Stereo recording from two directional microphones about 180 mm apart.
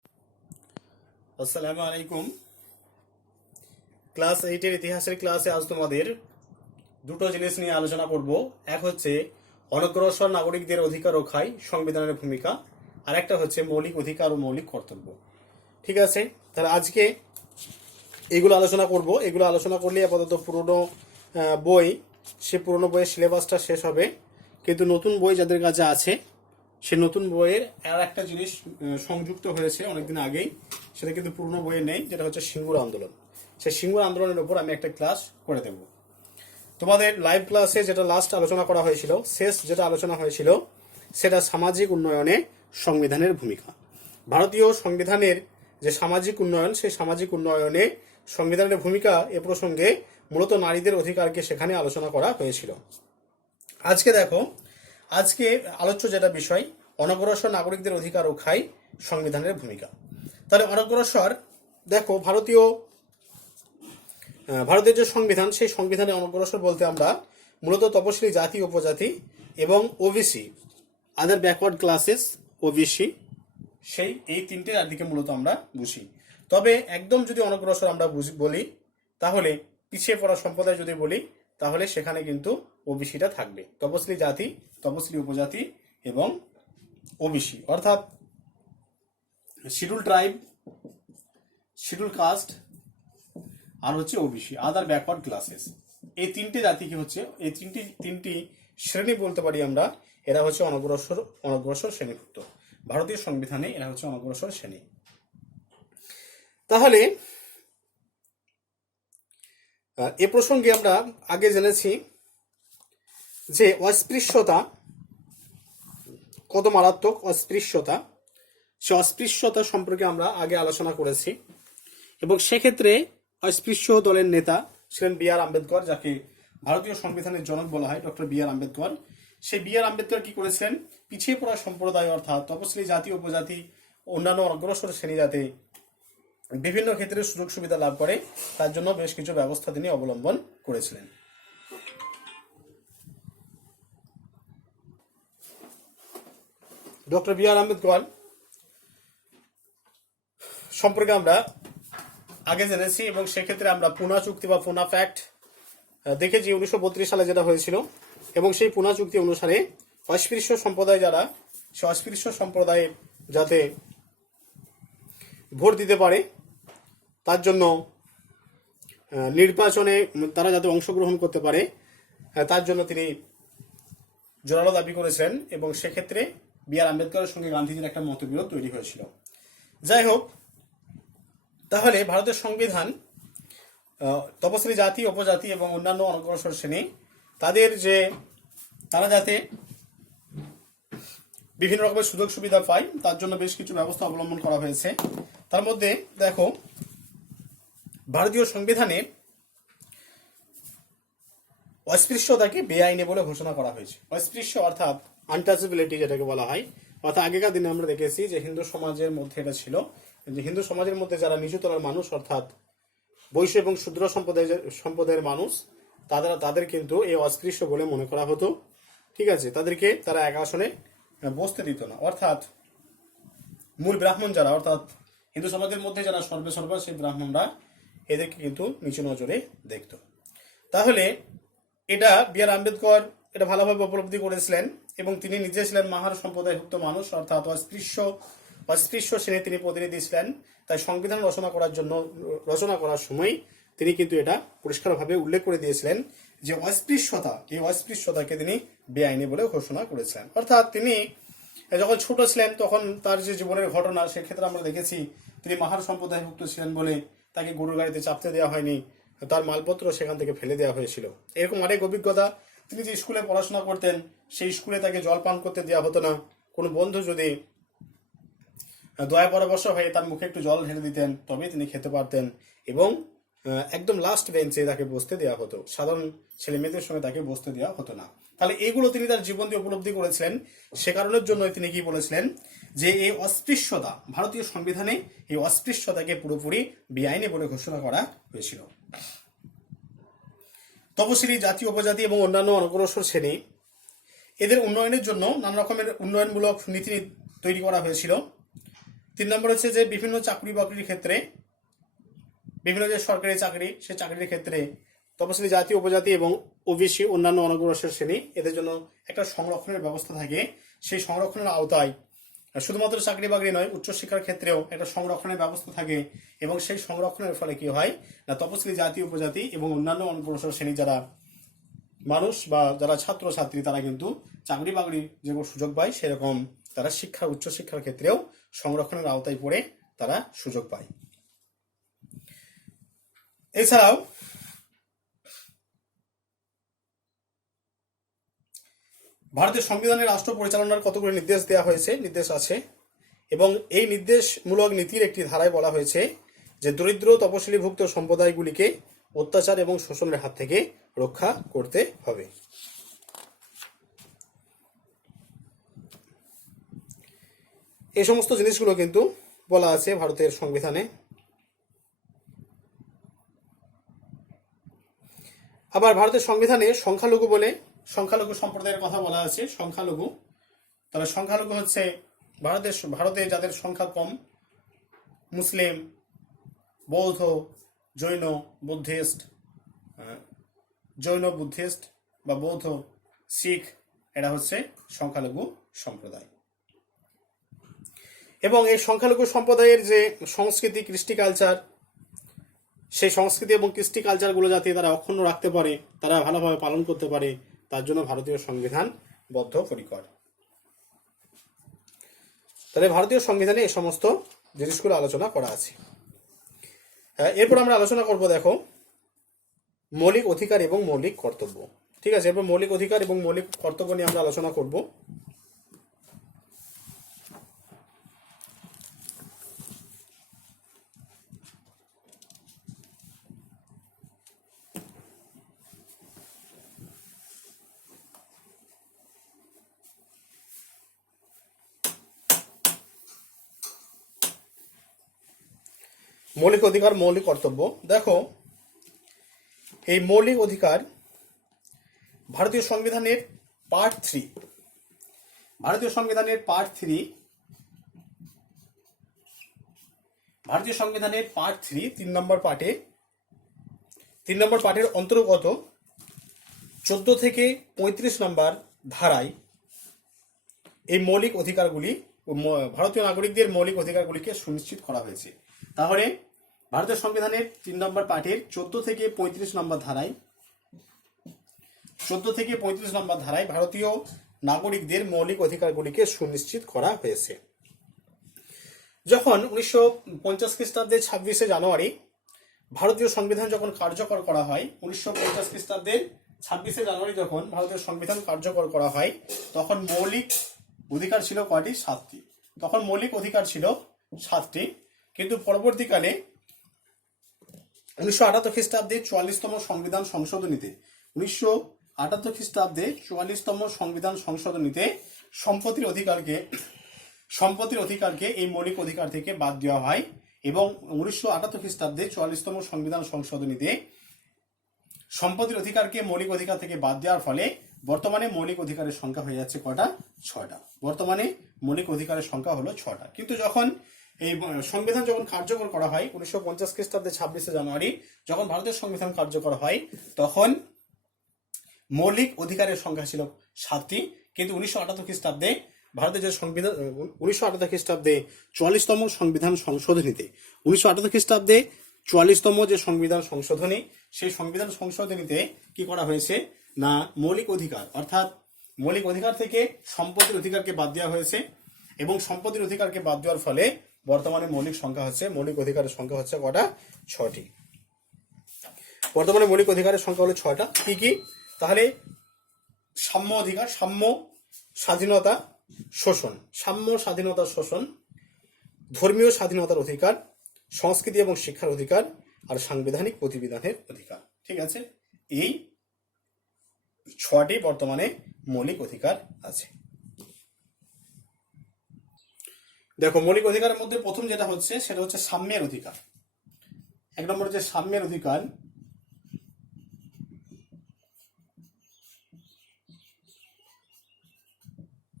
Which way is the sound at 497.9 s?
60° left (ahead or behind).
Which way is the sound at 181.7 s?
60° left (ahead or behind).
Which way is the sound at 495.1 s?
55° left (ahead or behind).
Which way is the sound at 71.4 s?
55° left (ahead or behind).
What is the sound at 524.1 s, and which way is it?
Speech, 55° left (ahead or behind).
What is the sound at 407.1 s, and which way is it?
Speech, 65° left (ahead or behind).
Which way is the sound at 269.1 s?
55° left (ahead or behind).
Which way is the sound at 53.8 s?
65° left (ahead or behind).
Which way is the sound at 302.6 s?
55° left (ahead or behind).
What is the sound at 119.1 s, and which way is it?
Speech, 50° left (ahead or behind).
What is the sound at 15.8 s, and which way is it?
A man's voice, 60° left (ahead or behind).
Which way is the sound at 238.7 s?
60° left (ahead or behind).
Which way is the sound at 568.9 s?
60° left (ahead or behind).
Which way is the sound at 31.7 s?
60° left (ahead or behind).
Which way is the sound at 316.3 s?
55° left (ahead or behind).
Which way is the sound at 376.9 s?
60° left (ahead or behind).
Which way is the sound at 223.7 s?
60° left (ahead or behind).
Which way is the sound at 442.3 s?
60° left (ahead or behind).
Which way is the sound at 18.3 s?
65° left (ahead or behind).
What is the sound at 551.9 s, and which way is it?
Speech, 50° left (ahead or behind).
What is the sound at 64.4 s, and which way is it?
Speech, 60° left (ahead or behind).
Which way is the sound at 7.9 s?
55° left (ahead or behind).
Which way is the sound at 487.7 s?
55° left (ahead or behind).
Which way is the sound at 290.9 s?
60° left (ahead or behind).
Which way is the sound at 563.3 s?
60° left (ahead or behind).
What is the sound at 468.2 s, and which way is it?
Speech, 45° left (ahead or behind).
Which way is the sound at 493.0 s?
50° left (ahead or behind).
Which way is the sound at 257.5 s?
55° left (ahead or behind).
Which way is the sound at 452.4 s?
60° left (ahead or behind).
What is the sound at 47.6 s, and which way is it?
Speech, 60° left (ahead or behind).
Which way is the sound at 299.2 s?
60° left (ahead or behind).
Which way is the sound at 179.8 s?
60° left (ahead or behind).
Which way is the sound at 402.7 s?
60° left (ahead or behind).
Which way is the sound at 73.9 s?
60° left (ahead or behind).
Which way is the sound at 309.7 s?
55° left (ahead or behind).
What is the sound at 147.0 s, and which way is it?
Speech, 60° left (ahead or behind).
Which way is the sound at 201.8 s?
65° left (ahead or behind).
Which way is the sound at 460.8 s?
60° left (ahead or behind).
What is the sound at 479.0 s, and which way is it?
A man's voice, 60° left (ahead or behind).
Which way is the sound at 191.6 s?
60° left (ahead or behind).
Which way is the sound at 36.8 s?
55° left (ahead or behind).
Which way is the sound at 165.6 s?
60° left (ahead or behind).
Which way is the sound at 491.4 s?
50° left (ahead or behind).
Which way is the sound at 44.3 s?
60° left (ahead or behind).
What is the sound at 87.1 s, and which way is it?
Speech, 60° left (ahead or behind).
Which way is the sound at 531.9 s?
50° left (ahead or behind).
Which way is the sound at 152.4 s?
55° left (ahead or behind).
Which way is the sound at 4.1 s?
60° left (ahead or behind).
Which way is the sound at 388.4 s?
65° left (ahead or behind).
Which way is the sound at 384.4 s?
60° left (ahead or behind).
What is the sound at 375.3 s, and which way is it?
Speech, 55° left (ahead or behind).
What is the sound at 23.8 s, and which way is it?
A man's voice, 60° left (ahead or behind).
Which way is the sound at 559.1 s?
60° left (ahead or behind).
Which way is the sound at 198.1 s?
60° left (ahead or behind).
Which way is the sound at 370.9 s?
60° left (ahead or behind).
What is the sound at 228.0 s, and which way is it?
Speech, 60° left (ahead or behind).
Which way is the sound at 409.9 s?
60° left (ahead or behind).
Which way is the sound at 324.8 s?
55° left (ahead or behind).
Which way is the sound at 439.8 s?
65° left (ahead or behind).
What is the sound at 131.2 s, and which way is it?
Speech, 60° left (ahead or behind).